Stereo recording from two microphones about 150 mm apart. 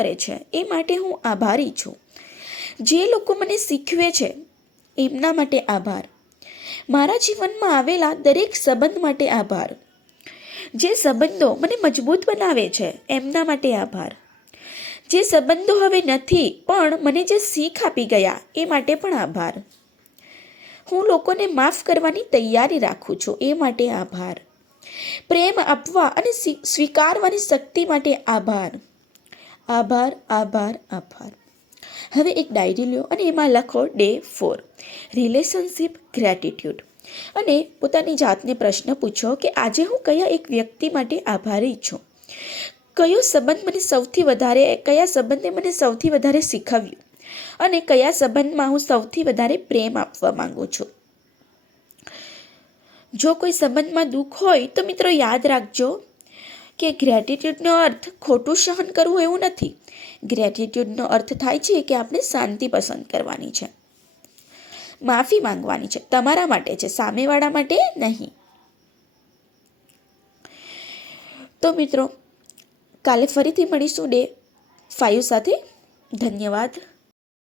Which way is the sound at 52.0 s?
15° left (ahead or behind).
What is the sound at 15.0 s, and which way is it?
A woman's voice, 15° left (ahead or behind).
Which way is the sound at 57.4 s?
15° left (ahead or behind).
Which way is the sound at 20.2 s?
15° left (ahead or behind).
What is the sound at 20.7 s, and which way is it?
A woman's voice, 15° left (ahead or behind).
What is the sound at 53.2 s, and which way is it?
Speech, 15° left (ahead or behind).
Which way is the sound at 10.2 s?
5° left (ahead or behind).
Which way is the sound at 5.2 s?
25° left (ahead or behind).